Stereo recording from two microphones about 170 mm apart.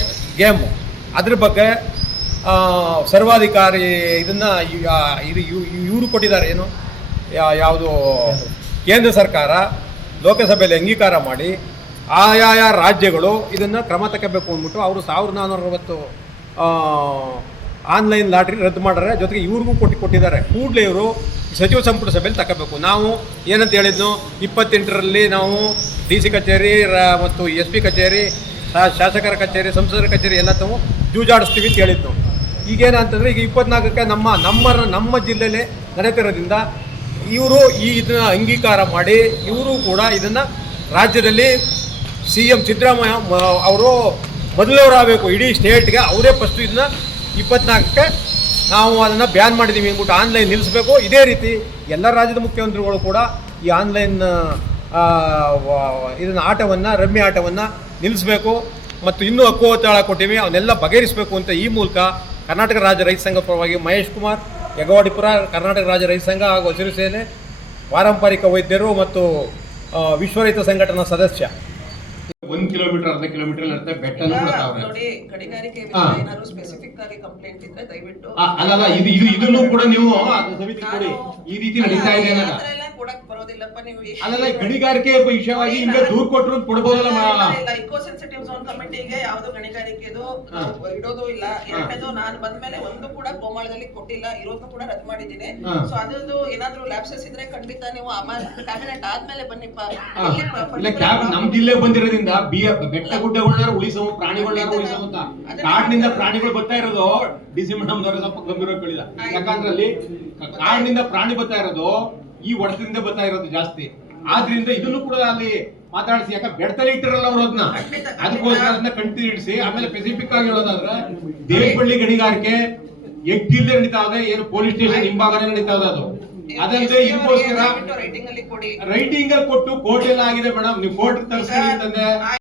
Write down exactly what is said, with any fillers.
Game, ಅದ್ರ ಬಗ್ಗೆ ಸರ್ವಾಧಿಕಾರಿ ಇದನ್ನು ಇದು ಇವರು ಕೊಟ್ಟಿದ್ದಾರೆ. ಏನು ಯಾವುದು ಕೇಂದ್ರ ಸರ್ಕಾರ ಲೋಕಸಭೆಯಲ್ಲಿ ಅಂಗೀಕಾರ ಮಾಡಿ ಆಯಾಯ ರಾಜ್ಯಗಳು ಇದನ್ನು ಕ್ರಮ ತಗೋಬೇಕು ಅಂದ್ಬಿಟ್ಟು ಅವರು ಸಾವಿರದ ನಾನ್ನೂರ ಅರವತ್ತು ಆನ್ಲೈನ್ ಲಾಟ್ರಿ ರದ್ದು ಮಾಡ್ರೆ, ಜೊತೆಗೆ ಇವ್ರಿಗೂ ಕೊಟ್ಟು ಕೊಟ್ಟಿದ್ದಾರೆ. ಕೂಡಲೇ ಇವರು ಸಚಿವ ಸಂಪುಟ ಸಭೆಯಲ್ಲಿ ತಗೋಬೇಕು. ನಾವು ಏನಂತ ಹೇಳಿದ್ನು, ಇಪ್ಪತ್ತೆಂಟರಲ್ಲಿ ನಾವು ಡಿ ಸಿ ಕಚೇರಿ ಮತ್ತು ಎಸ್ ಪಿ ಕಚೇರಿ, ಶಾಸಕರ ಕಚೇರಿ, ಸಂಸದರ ಕಚೇರಿ ಎಲ್ಲ ತಾವು ಜೂಜಾಡಿಸ್ತೀವಿ ಅಂತ ಹೇಳಿದ್ನು. ಈಗೇನಂತಂದರೆ ಈಗ ಇಪ್ಪತ್ನಾಲ್ಕಕ್ಕೆ ನಮ್ಮ ನಮ್ಮ ನಮ್ಮ ಜಿಲ್ಲೆಯಲ್ಲೇ ನಡೆತಿರೋದ್ರಿಂದ ಇವರು ಈ ಇದನ್ನು ಅಂಗೀಕಾರ ಮಾಡಿ ಇವರು ಕೂಡ ಇದನ್ನು ರಾಜ್ಯದಲ್ಲಿ ಸಿ ಎಂ ಸಿದ್ದರಾಮಯ್ಯ ಅವರು ಮೊದಲವರಾಗಬೇಕು. ಇಡೀ ಸ್ಟೇಟ್ಗೆ ಅವರೇ ಫಸ್ಟು ಇದನ್ನ ಇಪ್ಪತ್ನಾಲ್ಕಕ್ಕೆ ನಾವು ಅದನ್ನು ಬ್ಯಾನ್ ಮಾಡಿದ್ದೀವಿ ಅಂದ್ಬಿಟ್ಟು ಆನ್ಲೈನ್ ನಿಲ್ಲಿಸಬೇಕು. ಇದೇ ರೀತಿ ಎಲ್ಲ ರಾಜ್ಯದ ಮುಖ್ಯಮಂತ್ರಿಗಳು ಕೂಡ ಈ ಆನ್ಲೈನ್ ಇದನ್ನು ಆಟವನ್ನು ರಮ್ಮಿ ಆಟವನ್ನು ನಿಲ್ಲಿಸಬೇಕು ಮತ್ತು ಇನ್ನೂ ಹಕ್ಕುವತ್ತಾಳ ಕೊಟ್ಟಿವಿ ಅವನ್ನೆಲ್ಲ ಬಗೆಹರಿಸಬೇಕು ಅಂತ ಈ ಮೂಲಕ ಕರ್ನಾಟಕ ರಾಜ್ಯ ರೈತ ಸಂಘ ಪರವಾಗಿ ಮಹೇಶ್ ಕುಮಾರ್, ಯಗವಾಡಿಪುರ, ಕರ್ನಾಟಕ ರಾಜ್ಯ ರೈತ ಸಂಘ ಹಾಗೂ ಹಸಿರು ಸೇನೆ, ಪಾರಂಪರಿಕ ವೈದ್ಯರು ಮತ್ತು ವಿಶ್ವ ರೈತ ಸಂಘಟನಾ ಸದಸ್ಯ. ಒಂದು ಕಿಲೋಮೀಟರ್ ಅರ್ಧ ಕಿಲೋಮೀಟರ್ ಇರುತ್ತೆ ಬೆಟ್ಟನೂ ಕೂಡ ಅಲ್ಲಲ್ಲ ಇದು ಇದು ಇದನ್ನು ಕೂಡ ನೀವು ಸಮಿತಿ ಕೊಡಿ. ಈ ರೀತಿ ನಡೀತಾ ಇದೆ ಅಲ್ಲಲ್ಲ ಗಣಿಗಾರಿಕೆ ವಿಷಯವಾಗಿ ಹಿಂಗ ದೂರ ಕೊಟ್ಟರು ಕೊಡಬಹುದಲ್ಲ. ಇಕೋ ಸೆನ್ಸಿಟಿವ್ ಝೋನ್ ಕಮಿಟಿಗೆ ಯಾವುದು ಗಣಿಗಾರಿಕೆದು ಇಡೋದು ಇಲ್ಲ. ಎರಡನೇದು ನಾನು ಬಂದ್ಮೇಲೆ ಒಂದು ಕೂಡ ಗೋಮಾಳದಲ್ಲಿ ಕೊಟ್ಟಿಲ್ಲ, ಇರೋದನ್ನು ಕೂಡ ರದ್ದು ಮಾಡಿದ್ದೀನಿ. ಸೊ ಅದೊಂದು ಏನಾದ್ರು ಲ್ಯಾಪ್ಸಸ್ ಇದ್ರೆ ಖಂಡಿತ ನೀವು ಕ್ಯಾಬಿನೆಟ್ ಆದ್ಮೇಲೆ ಬನ್ನಿಪ್ಪ. ನಮ್ ಜಿಲ್ಲೆ ಬಂದಿರೋದ್ರಿಂದ ಬೆಟ್ಟ ಗುಡ್ಡಗಳನ್ನ ಉಳಿಸೋ ಪ್ರಾಣಿಗಳನ್ನ ಉಳಿಸೋ ಅಂತ ಕಾಡಿನಿಂದ ಪ್ರಾಣಿಗಳು ಬರ್ತಾ ಇರೋದು ಡಿ ಸಿ ಮೇಡಮ್ ದವರ ಸ್ವಲ್ಪ ಗಂಭೀರವಾಗಿ ಕೇಳಿದ. ಯಾಕಂದ್ರೆ ಅಲ್ಲಿ ಕಾಡಿನಿಂದ ಪ್ರಾಣಿ ಬರ್ತಾ ಇರೋದು ಈ ವರ್ಷದಿಂದ ಬರ್ತಾ ಇರೋದು ಜಾಸ್ತಿ. ಆದ್ರಿಂದ ಇದನ್ನು ಕೂಡ ಅಲ್ಲಿ ಮಾತಾಡಿಸಿ, ಯಾಕೆ ಬೆಡ್ತಲ್ಲಿ ಇಟ್ಟಿರಲ್ಲ ಅವ್ರು ಅದನ್ನ, ಅದಕ್ಕೋಸ್ಕರ ಅದನ್ನ ಕಂಟಿನ್ಯೂ ಇಡಿಸಿ. ಆಮೇಲೆ ಸ್ಪೆಸಿಫಿಕ್ ಆಗಿ ಹೇಳೋದಾದ್ರೆ ದೇವಪಳ್ಳಿ ಗಣಿಗಾರಿಕೆ ಎಗ್ಗಿಲ್ಲದೆ ನಡೀತಾ ಇದೆ, ಏನು ಪೊಲೀಸ್ ಸ್ಟೇಷನ್ ಹಿಂಭಾಗನೇ ನಡೀತಾ ಇದೆ. ಅದು ಅದಲ್ಲದೆ ಇದಕ್ಕೋಸ್ಕರ ರೈಟಿಂಗ್ ಅಲ್ಲಿ ಕೊಟ್ಟು ಕೋರ್ಟ್ ಎಲ್ಲ ಆಗಿದೆ ಮೇಡಮ್, ನೀವು ಕೋರ್ಟ್ ತರಿಸ್ತೀನಿ ಅಂತಂದ್ರೆ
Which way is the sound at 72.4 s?
60° left (ahead or behind).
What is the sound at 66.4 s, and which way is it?
A man's voice, centre (ahead or behind).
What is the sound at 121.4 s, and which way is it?
Speech, 60° left (ahead or behind).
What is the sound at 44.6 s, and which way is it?
A man's voice, 5° right (ahead or behind).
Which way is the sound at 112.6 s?
60° left (ahead or behind).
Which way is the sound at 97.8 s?
Centre (ahead or behind).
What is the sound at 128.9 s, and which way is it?
Speech, 65° left (ahead or behind).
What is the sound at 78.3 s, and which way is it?
A man's voice, 60° left (ahead or behind).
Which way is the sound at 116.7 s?
65° left (ahead or behind).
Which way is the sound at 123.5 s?
65° left (ahead or behind).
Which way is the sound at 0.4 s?
Centre (ahead or behind).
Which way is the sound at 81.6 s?
65° left (ahead or behind).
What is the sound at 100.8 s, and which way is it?
A man's voice, 60° left (ahead or behind).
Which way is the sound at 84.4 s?
60° left (ahead or behind).